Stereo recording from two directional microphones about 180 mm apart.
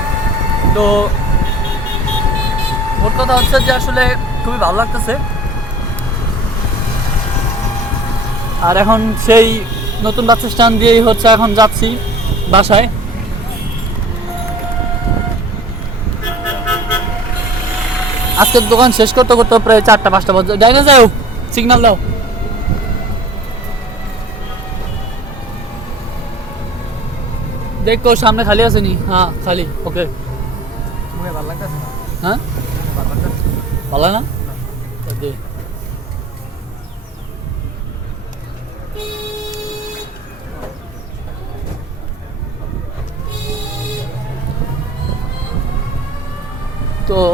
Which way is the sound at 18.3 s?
25° right (ahead or behind).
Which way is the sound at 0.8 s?
Centre (ahead or behind).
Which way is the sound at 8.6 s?
15° right (ahead or behind).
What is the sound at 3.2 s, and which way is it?
Speech, centre (ahead or behind).